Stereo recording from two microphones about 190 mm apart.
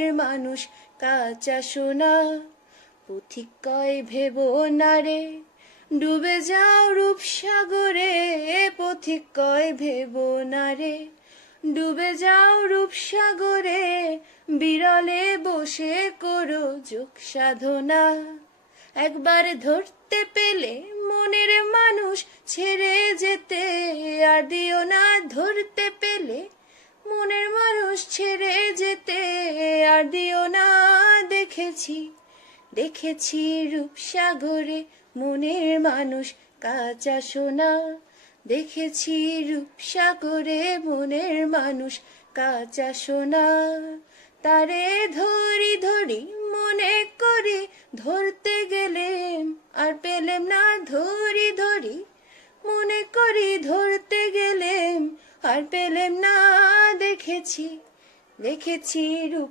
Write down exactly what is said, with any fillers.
মানুষ কাঁচা সোনা পথিক কয় ভেবো না রে ডুবে যাও রূপসাগরে পথিক কয় ভেবো না রে ডুবে যাও রূপসাগরে বিরলে বসে করো যোগ সাধনা একবার ধরতে পেলে মনের মানুষ ছেড়ে যেতে আর দিও না ধরতে পেলে মনের মানুষ ছেড়ে যেতে আর দিও না দেখেছি দেখেছি রূপসাগরে মনের মানুষ কাঁচা সোনা দেখেছি রূপসাগরে মনের মানুষ কাঁচা সোনা তারে ধরি ধরি মনে করি ধরতে গেলেম আর পেলেম না ধরি ধরি মনে করি ধরতে গেলেম আর পেলেম না দেখেছি দেখেছি রূপ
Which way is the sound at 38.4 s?
50° left (ahead or behind).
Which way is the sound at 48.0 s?
40° left (ahead or behind).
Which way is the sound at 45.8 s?
55° left (ahead or behind).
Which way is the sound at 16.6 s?
45° left (ahead or behind).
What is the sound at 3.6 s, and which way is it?
Female singing, 45° left (ahead or behind).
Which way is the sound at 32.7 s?
45° left (ahead or behind).